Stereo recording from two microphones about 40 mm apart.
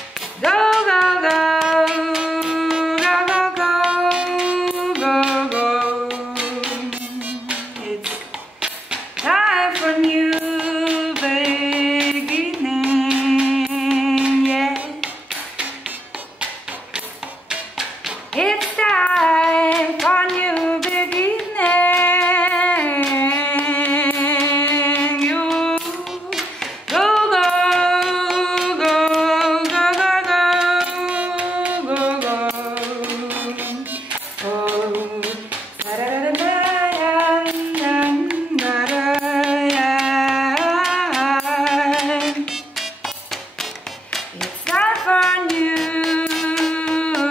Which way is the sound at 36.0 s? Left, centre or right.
Right.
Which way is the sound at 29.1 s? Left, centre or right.
Centre.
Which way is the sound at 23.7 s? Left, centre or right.
Left.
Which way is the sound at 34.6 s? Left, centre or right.
Right.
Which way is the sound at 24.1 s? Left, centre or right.
Left.